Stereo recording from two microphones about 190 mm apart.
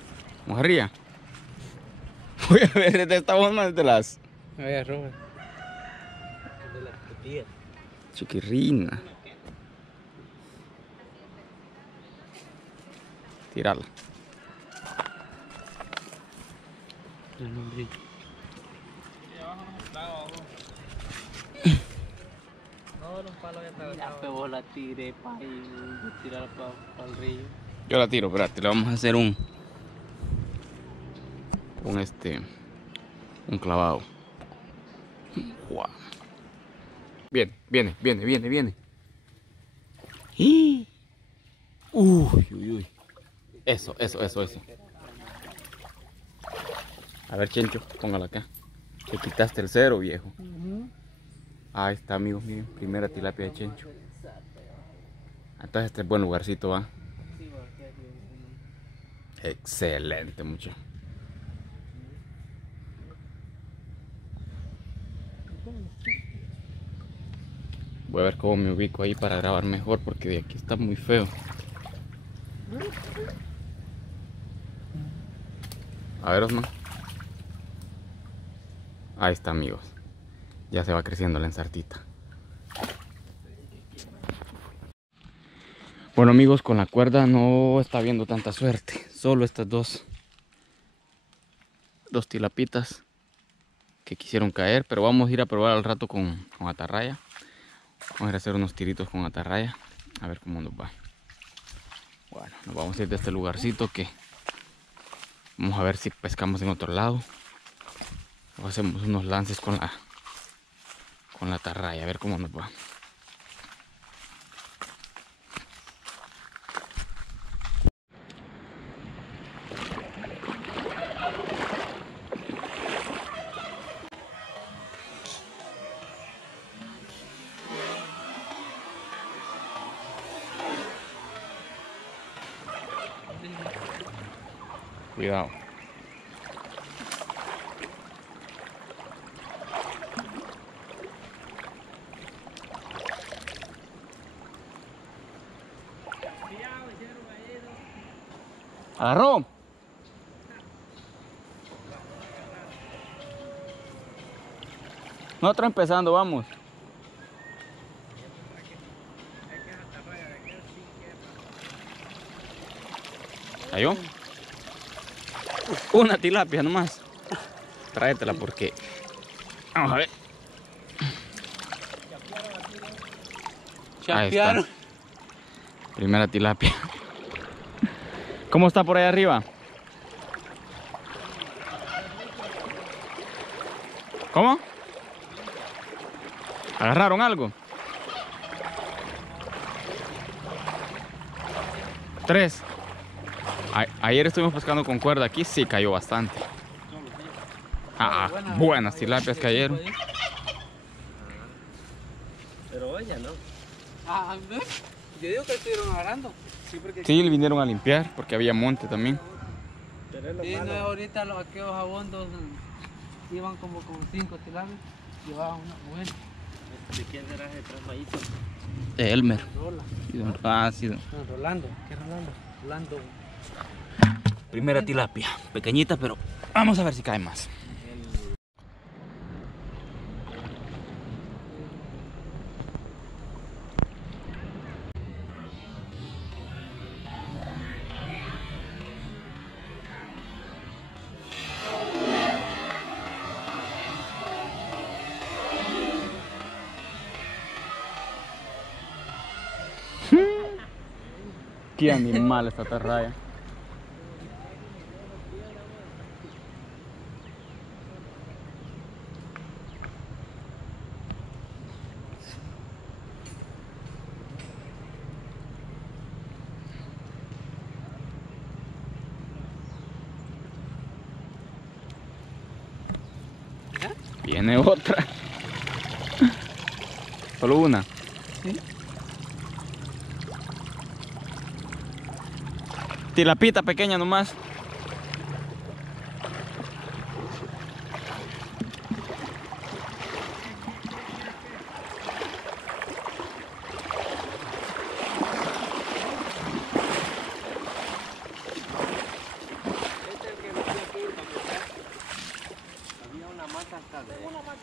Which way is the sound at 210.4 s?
Centre (ahead or behind).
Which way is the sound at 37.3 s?
5° left (ahead or behind).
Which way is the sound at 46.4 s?
5° right (ahead or behind).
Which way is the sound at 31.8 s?
Centre (ahead or behind).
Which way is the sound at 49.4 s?
20° left (ahead or behind).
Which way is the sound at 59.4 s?
20° left (ahead or behind).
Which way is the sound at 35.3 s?
Centre (ahead or behind).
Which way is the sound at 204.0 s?
Centre (ahead or behind).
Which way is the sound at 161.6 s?
Centre (ahead or behind).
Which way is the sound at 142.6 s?
Centre (ahead or behind).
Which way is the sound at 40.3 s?
20° left (ahead or behind).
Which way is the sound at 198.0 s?
Centre (ahead or behind).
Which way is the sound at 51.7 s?
15° left (ahead or behind).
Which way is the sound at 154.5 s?
Centre (ahead or behind).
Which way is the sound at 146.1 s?
Centre (ahead or behind).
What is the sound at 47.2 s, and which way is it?
Speech, 25° left (ahead or behind).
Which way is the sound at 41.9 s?
25° left (ahead or behind).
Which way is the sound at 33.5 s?
Centre (ahead or behind).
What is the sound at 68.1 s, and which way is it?
Speech, 35° left (ahead or behind).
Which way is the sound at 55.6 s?
20° left (ahead or behind).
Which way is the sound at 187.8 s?
Centre (ahead or behind).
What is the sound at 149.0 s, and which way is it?
Speech, centre (ahead or behind).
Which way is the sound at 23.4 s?
Centre (ahead or behind).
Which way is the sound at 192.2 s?
Centre (ahead or behind).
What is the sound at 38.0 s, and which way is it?
Speech, 15° left (ahead or behind).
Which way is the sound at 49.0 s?
5° right (ahead or behind).